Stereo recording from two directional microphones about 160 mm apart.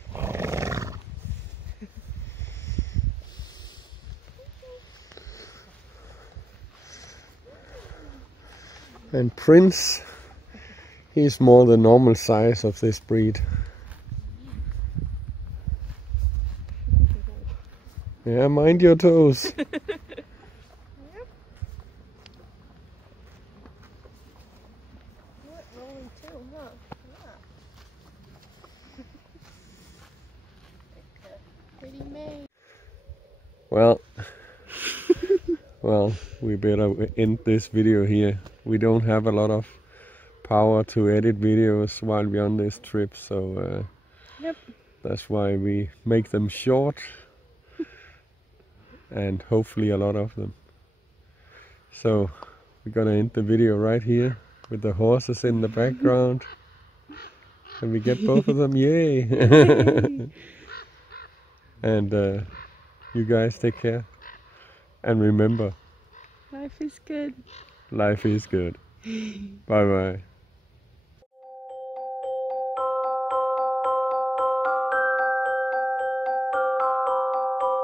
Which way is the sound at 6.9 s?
20° left (ahead or behind).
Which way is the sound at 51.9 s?
10° left (ahead or behind).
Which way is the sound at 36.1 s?
5° right (ahead or behind).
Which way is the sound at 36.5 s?
15° left (ahead or behind).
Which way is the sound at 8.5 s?
20° left (ahead or behind).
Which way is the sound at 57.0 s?
70° left (ahead or behind).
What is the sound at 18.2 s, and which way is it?
Speech, 15° left (ahead or behind).